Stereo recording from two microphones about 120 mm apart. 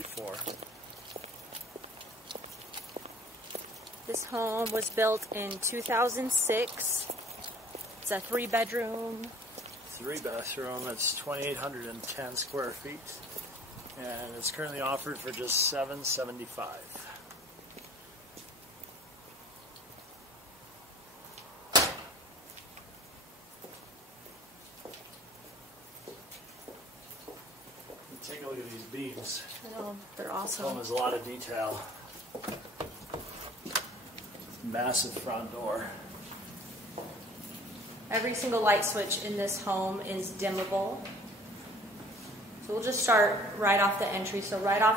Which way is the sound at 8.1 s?
20° right (ahead or behind).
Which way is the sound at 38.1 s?
20° right (ahead or behind).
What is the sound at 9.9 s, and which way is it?
Speech, 25° right (ahead or behind).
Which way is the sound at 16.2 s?
20° right (ahead or behind).